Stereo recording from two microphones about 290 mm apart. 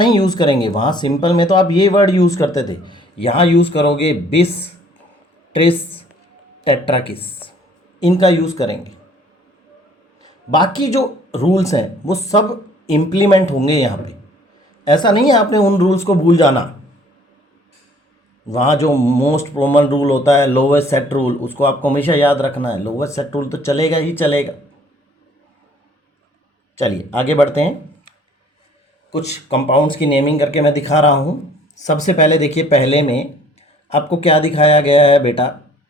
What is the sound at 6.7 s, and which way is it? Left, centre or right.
Speech, centre.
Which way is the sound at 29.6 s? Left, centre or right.
Centre.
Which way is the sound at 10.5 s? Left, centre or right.
Centre.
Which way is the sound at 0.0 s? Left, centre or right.
Centre.